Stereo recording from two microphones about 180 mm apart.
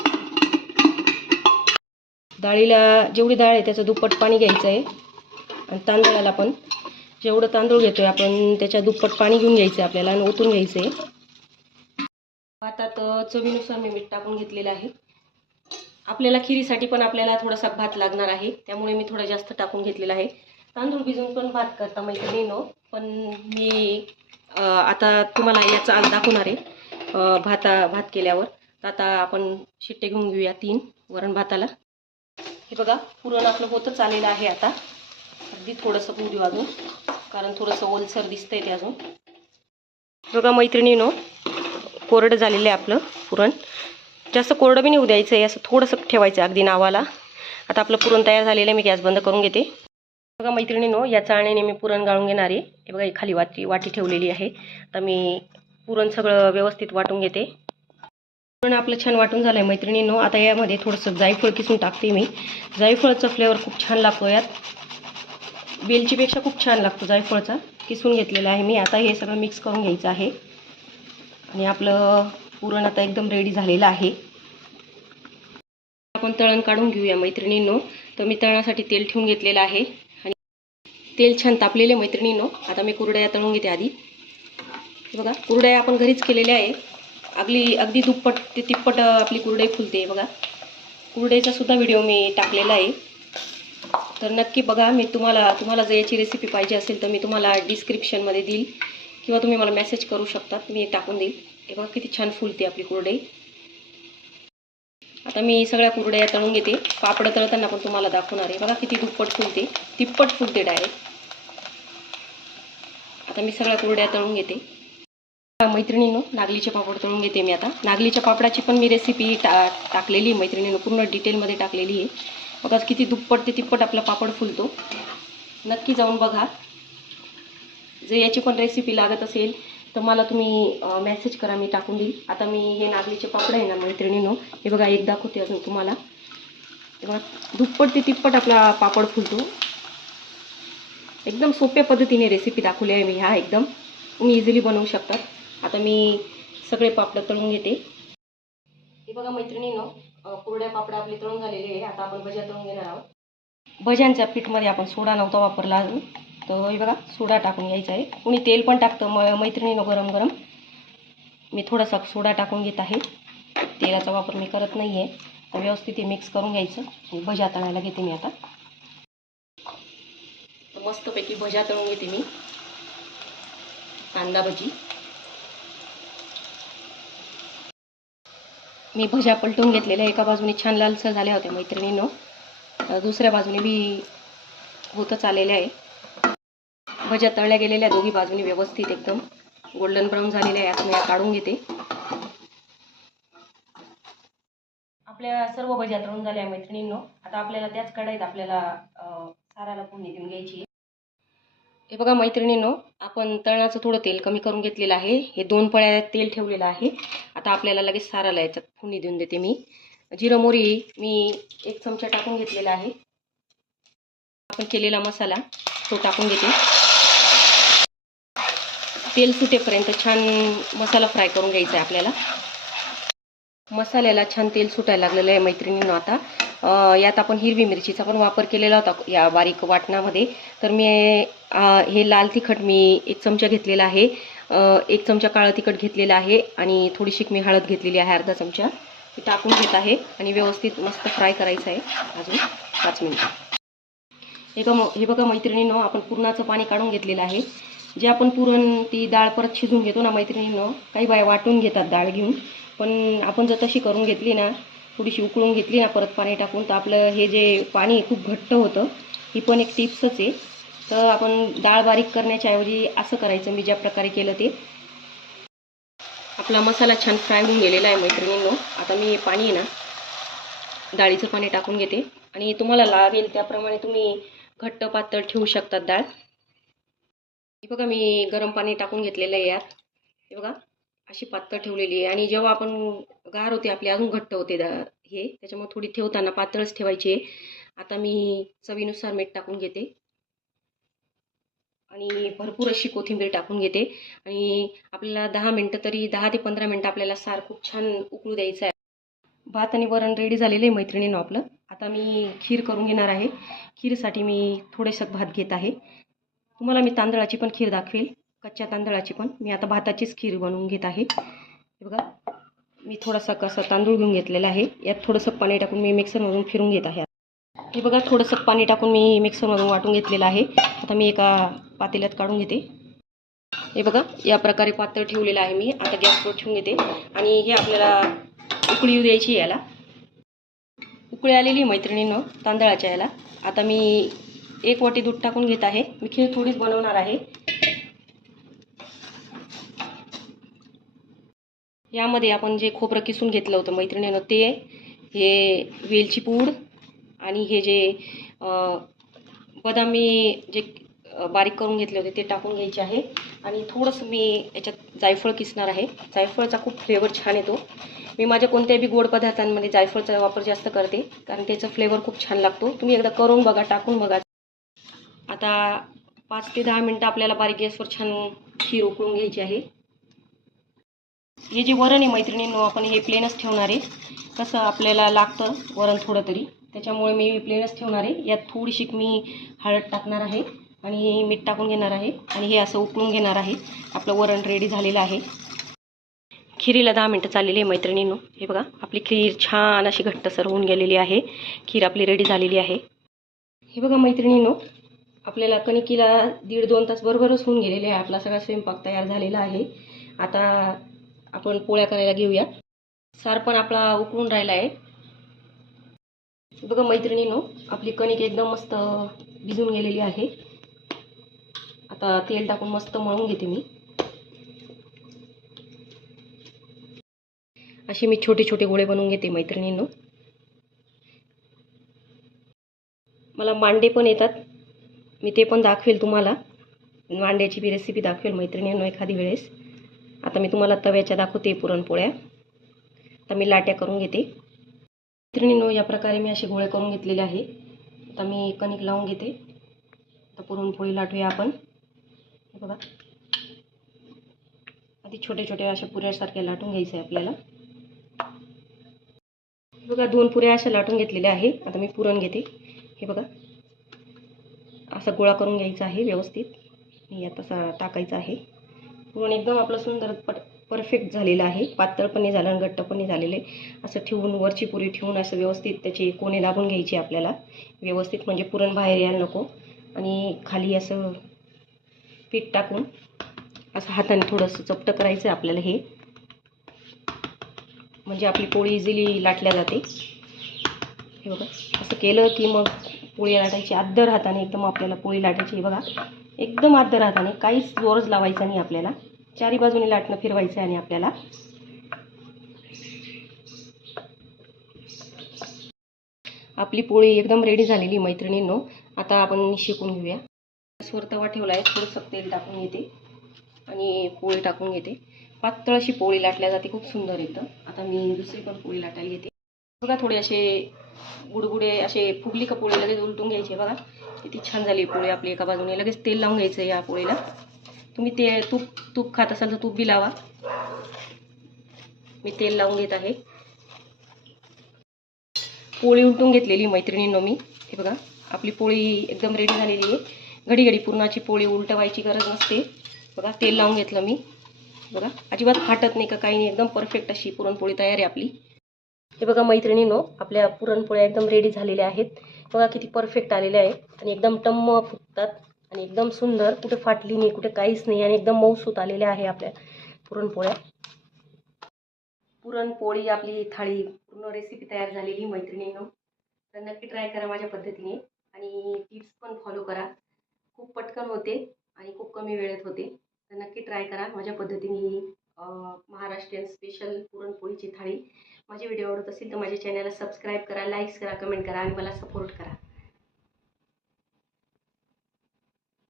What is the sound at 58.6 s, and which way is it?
Speech, 45° left (ahead or behind).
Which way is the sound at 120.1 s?
55° left (ahead or behind).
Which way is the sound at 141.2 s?
65° left (ahead or behind).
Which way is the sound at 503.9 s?
55° left (ahead or behind).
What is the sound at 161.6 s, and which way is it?
Speech, 45° left (ahead or behind).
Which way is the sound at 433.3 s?
45° left (ahead or behind).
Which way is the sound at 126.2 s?
60° left (ahead or behind).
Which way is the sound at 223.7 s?
55° left (ahead or behind).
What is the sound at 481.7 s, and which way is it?
Speech, 30° left (ahead or behind).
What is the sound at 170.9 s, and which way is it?
Speech, 70° left (ahead or behind).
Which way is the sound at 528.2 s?
55° left (ahead or behind).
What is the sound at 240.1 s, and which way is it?
Speech, 50° left (ahead or behind).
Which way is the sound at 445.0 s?
45° left (ahead or behind).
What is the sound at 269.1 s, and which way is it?
Speech, 60° left (ahead or behind).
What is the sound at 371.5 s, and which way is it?
A woman's voice, 35° left (ahead or behind).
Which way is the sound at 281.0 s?
55° left (ahead or behind).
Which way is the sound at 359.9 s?
60° left (ahead or behind).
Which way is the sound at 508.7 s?
60° left (ahead or behind).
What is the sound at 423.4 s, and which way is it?
Speech, 45° left (ahead or behind).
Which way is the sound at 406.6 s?
45° left (ahead or behind).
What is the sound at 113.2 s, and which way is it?
Speech, 40° left (ahead or behind).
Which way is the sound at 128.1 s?
60° left (ahead or behind).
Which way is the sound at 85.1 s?
45° left (ahead or behind).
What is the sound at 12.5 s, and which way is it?
A woman's voice, 45° right (ahead or behind).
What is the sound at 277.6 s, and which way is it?
Speech, 50° left (ahead or behind).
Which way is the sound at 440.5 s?
40° left (ahead or behind).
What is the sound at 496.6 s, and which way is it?
A woman's voice, 50° left (ahead or behind).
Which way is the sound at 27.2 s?
50° right (ahead or behind).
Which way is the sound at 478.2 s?
50° left (ahead or behind).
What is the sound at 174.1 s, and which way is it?
Speech, 65° left (ahead or behind).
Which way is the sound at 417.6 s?
50° left (ahead or behind).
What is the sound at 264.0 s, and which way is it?
Speech, 50° left (ahead or behind).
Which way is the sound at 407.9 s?
40° left (ahead or behind).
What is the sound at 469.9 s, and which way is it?
Speech, 30° left (ahead or behind).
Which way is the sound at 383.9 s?
35° left (ahead or behind).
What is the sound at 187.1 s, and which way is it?
Speech, 55° left (ahead or behind).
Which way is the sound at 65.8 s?
45° left (ahead or behind).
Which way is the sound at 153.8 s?
55° left (ahead or behind).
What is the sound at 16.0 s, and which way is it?
A woman's voice, 50° right (ahead or behind).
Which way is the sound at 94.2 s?
50° left (ahead or behind).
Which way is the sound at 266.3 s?
60° left (ahead or behind).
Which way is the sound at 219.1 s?
50° left (ahead or behind).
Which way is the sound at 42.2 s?
5° left (ahead or behind).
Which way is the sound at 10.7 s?
30° left (ahead or behind).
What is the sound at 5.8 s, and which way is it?
Speech, 45° left (ahead or behind).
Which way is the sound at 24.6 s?
55° right (ahead or behind).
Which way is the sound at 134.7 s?
60° left (ahead or behind).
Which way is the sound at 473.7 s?
45° left (ahead or behind).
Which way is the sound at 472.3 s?
45° left (ahead or behind).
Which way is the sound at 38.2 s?
45° right (ahead or behind).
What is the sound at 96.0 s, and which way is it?
Speech, 55° left (ahead or behind).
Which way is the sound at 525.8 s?
65° left (ahead or behind).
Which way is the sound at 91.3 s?
45° left (ahead or behind).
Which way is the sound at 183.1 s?
55° left (ahead or behind).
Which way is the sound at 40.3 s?
5° left (ahead or behind).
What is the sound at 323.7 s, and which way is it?
A woman's voice, 50° left (ahead or behind).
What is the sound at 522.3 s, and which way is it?
A woman's voice, 65° left (ahead or behind).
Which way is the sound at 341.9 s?
50° left (ahead or behind).